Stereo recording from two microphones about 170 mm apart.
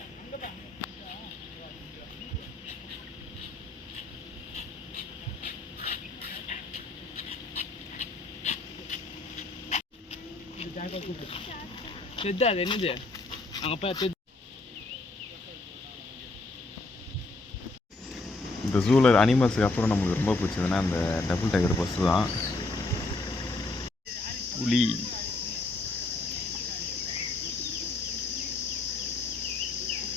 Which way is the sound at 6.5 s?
45° left (ahead or behind).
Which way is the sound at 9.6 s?
45° left (ahead or behind).